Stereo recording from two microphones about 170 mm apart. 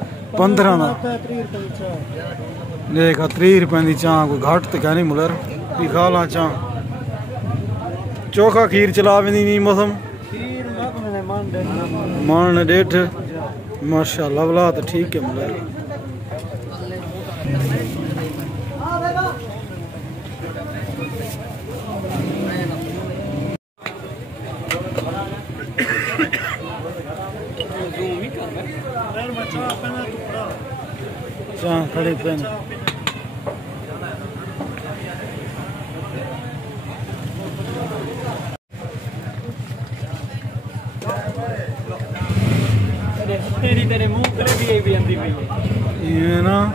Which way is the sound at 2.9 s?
15° left (ahead or behind).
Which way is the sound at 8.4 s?
Centre (ahead or behind).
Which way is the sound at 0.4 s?
15° left (ahead or behind).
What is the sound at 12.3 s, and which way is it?
A man's voice, 15° left (ahead or behind).